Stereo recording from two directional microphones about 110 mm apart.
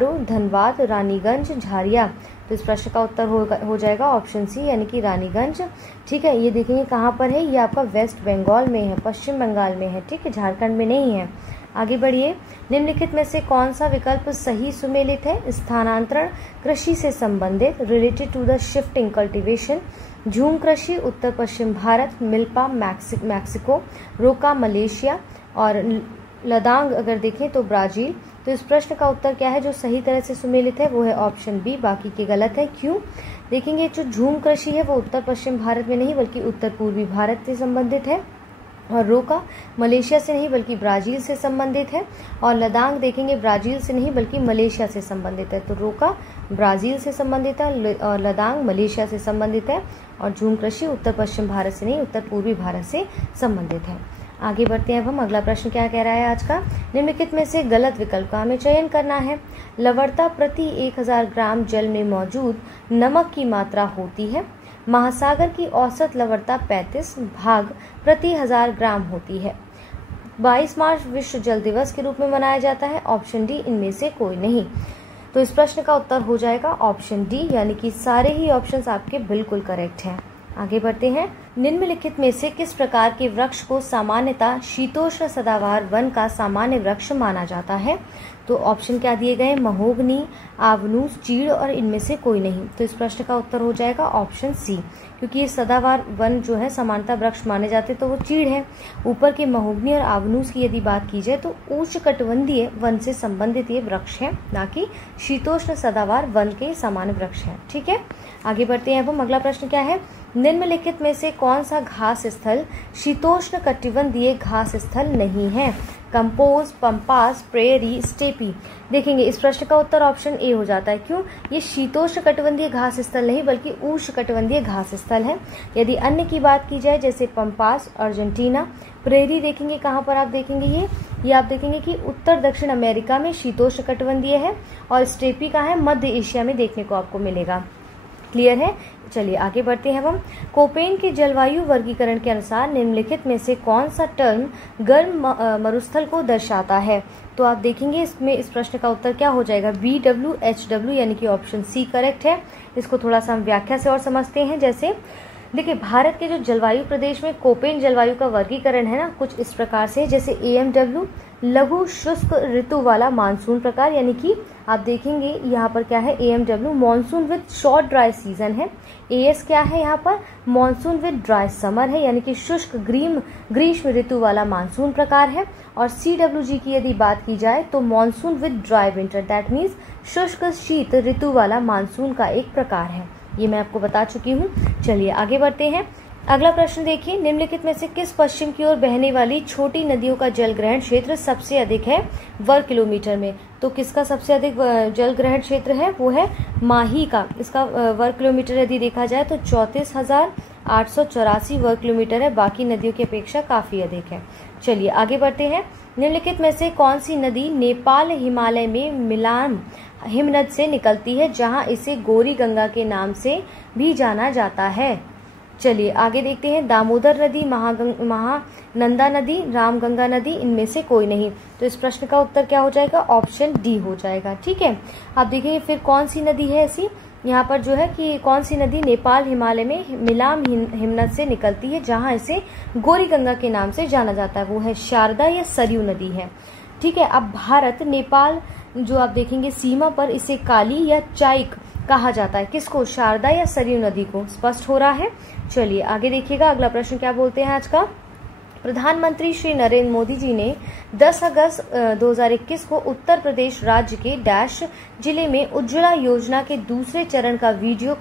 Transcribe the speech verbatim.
धनबाद, रानीगंज, झारिया। तो इस प्रश्न का उत्तर हो, हो जाएगा ऑप्शन सी यानी कि रानीगंज। ठीक है, ये देखेंगे कहाँ पर है, ये आपका वेस्ट बंगाल में है, पश्चिम बंगाल में है। ठीक है, झारखंड में नहीं है। आगे बढ़िए, निम्नलिखित में से कौन सा विकल्प सही सुमेलित है? स्थानांतरण कृषि से संबंधित, related to the shifting cultivation, झूम कृषि उत्तर पश्चिम भारत, मिल्पा मैक्सिको, रोका मलेशिया और लदांग अगर देखें तो ब्राजील। तो इस प्रश्न का उत्तर क्या है जो सही तरह से सुमेलित है? वो है ऑप्शन बी, बाकी के गलत है। क्यों? देखेंगे जो झूम कृषि है वो उत्तर पश्चिम भारत में नहीं बल्कि उत्तर पूर्वी भारत से संबंधित है, और रोका मलेशिया से नहीं बल्कि ब्राज़ील से संबंधित है, और लदांग देखेंगे ब्राज़ील से नहीं बल्कि मलेशिया से संबंधित है। तो रोका ब्राज़ील से संबंधित है और लदांग मलेशिया से संबंधित है, और झूम कृषि उत्तर पश्चिम भारत से नहीं उत्तर पूर्वी भारत से संबंधित है। आगे बढ़ते हैं अब हम। अगला प्रश्न क्या कह रहा है आज का? निम्नलिखित में से गलत विकल्प का हमें चयन करना है। लवणता प्रति एक हज़ार ग्राम जल में मौजूद नमक की मात्रा होती है। महासागर की औसत लवणता पैंतीस भाग प्रति हजार ग्राम होती है। बाईस मार्च विश्व जल दिवस के रूप में मनाया जाता है। ऑप्शन डी इनमें से कोई नहीं। तो इस प्रश्न का उत्तर हो जाएगा ऑप्शन डी, यानी कि सारे ही ऑप्शंस आपके बिल्कुल करेक्ट हैं। आगे बढ़ते हैं। निम्नलिखित में से किस प्रकार के वृक्ष को सामान्यतः शीतोष्ण सदाबहार वन का सामान्य वृक्ष माना जाता है? तो ऑप्शन क्या दिए गए? महोगनी, आवनूस, चीड़ और इनमें से कोई नहीं। तो इस प्रश्न का उत्तर हो जाएगा ऑप्शन सी, क्योंकि ये सदाबहार वन जो है सामान्यतः वृक्ष माने जाते तो वो चीड़ है। ऊपर के महोगनी और आवनूस की यदि बात की जाए तो उष्णकटिबंधीय वन से संबंधित ये वृक्ष है, ना कि शीतोष्ण सदाबहार वन के सामान्य वृक्ष है। ठीक है, आगे बढ़ते हैं। अब हम अगला प्रश्न क्या है? निम्नलिखित में से कौन सा घास स्थल शीतोष्ण कटिबंधीय घास स्थल नहीं है? Compose, pampas, prairie, steppe. देखेंगे इस प्रश्न का उत्तर ऑप्शन ए हो जाता है। क्यों? ये शीतोष्ण कटिबंधीय घास स्थल नहीं बल्कि उष्ण कटिबंधीय घास स्थल है। यदि अन्य की बात की जाए जैसे पंपास अर्जेंटीना, प्रेयरी देखेंगे कहाँ पर आप देखेंगे ये ये आप देखेंगे कि उत्तर दक्षिण अमेरिका में शीतोष्ण कटिबंधीय है, और स्टेपी का है मध्य एशिया में देखने को आपको मिलेगा। क्लियर है? चलिए आगे बढ़ते हैं हम। कोपेन के जलवायु वर्गीकरण के अनुसार निम्नलिखित में से कौन सा टर्म गर्म मरुस्थल को दर्शाता है? तो आप देखेंगे इसमें इस प्रश्न का उत्तर क्या हो जाएगा? बी डब्ल्यू एच डब्ल्यू, यानी कि ऑप्शन सी करेक्ट है। इसको थोड़ा सा हम व्याख्या से और समझते हैं। जैसे देखिए, भारत के जो जलवायु प्रदेश में कोपेन जलवायु का वर्गीकरण है ना, कुछ इस प्रकार से, जैसे ए एम डब्ल्यू लघु शुष्क ऋतु वाला मानसून प्रकार, यानी कि आप देखेंगे यहाँ पर क्या है? A M W monsoon with short dry season है। ए एस क्या है? यहाँ पर मानसून विद ड्राई समर है, यानी कि शुष्क ग्रीम ग्रीष्म ऋतु वाला मानसून प्रकार है। और सी डब्ल्यू जी की यदि बात की जाए तो monsoon with dry winter, that means शुष्क शीत ऋतु वाला मानसून का एक प्रकार है। ये मैं आपको बता चुकी हूँ। चलिए आगे बढ़ते हैं। अगला प्रश्न देखिए, निम्नलिखित में से किस पश्चिम की ओर बहने वाली छोटी नदियों का जल ग्रहण क्षेत्र सबसे अधिक है वर्ग किलोमीटर में? तो किसका सबसे अधिक जल ग्रहण क्षेत्र है? वो है माही का। इसका वर्ग किलोमीटर यदि देखा जाए तो चौंतीस हजार आठ सौ चौरासी वर्ग किलोमीटर है, बाकी नदियों की अपेक्षा काफी अधिक है। चलिए आगे बढ़ते हैं। निम्नलिखित में से कौन सी नदी नेपाल हिमालय में मिलान हिमनद से निकलती है, जहां इसे गौरी गंगा के नाम से भी जाना जाता है? चलिए आगे देखते हैं। दामोदर नदी, महानंदा नदी, रामगंगा नदी, इनमें से कोई नहीं। तो इस प्रश्न का उत्तर क्या हो जाएगा? ऑप्शन डी हो जाएगा। ठीक है, आप देखेंगे फिर कौन सी नदी है ऐसी यहाँ पर जो है कि कौन सी नदी नेपाल हिमालय में मिलाम हिमनद से निकलती है, जहां इसे गौरी गंगा के नाम से जाना जाता है? वो है शारदा या सरयू नदी है। ठीक है, अब भारत नेपाल जो आप देखेंगे सीमा पर इसे काली या चाइक कहा जाता है। किसको? शारदा या सरयू नदी को। स्पष्ट हो रहा है? चलिए आगे देखिएगा। अगला प्रश्न क्या बोलते हैं आज का? प्रधानमंत्री श्री नरेंद्र मोदी जी ने दस अगस्त दो हज़ार इक्कीस को उत्तर प्रदेश राज्य के डैश जिले में उज्ज्वला योजना के दूसरे चरण का वीडियो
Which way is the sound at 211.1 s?
35° left (ahead or behind).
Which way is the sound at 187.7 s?
35° left (ahead or behind).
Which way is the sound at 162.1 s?
25° left (ahead or behind).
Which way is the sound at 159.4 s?
30° left (ahead or behind).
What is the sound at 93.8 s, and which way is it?
A woman's voice, 35° left (ahead or behind).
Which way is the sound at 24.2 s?
30° left (ahead or behind).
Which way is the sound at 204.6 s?
40° left (ahead or behind).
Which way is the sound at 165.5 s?
30° left (ahead or behind).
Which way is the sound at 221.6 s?
40° left (ahead or behind).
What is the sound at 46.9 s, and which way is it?
A woman's voice, 35° left (ahead or behind).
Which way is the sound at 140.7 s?
35° left (ahead or behind).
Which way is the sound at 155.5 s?
30° left (ahead or behind).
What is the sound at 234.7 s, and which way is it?
A woman's voice, 40° left (ahead or behind).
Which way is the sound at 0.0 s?
35° left (ahead or behind).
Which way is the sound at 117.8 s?
35° left (ahead or behind).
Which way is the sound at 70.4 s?
30° left (ahead or behind).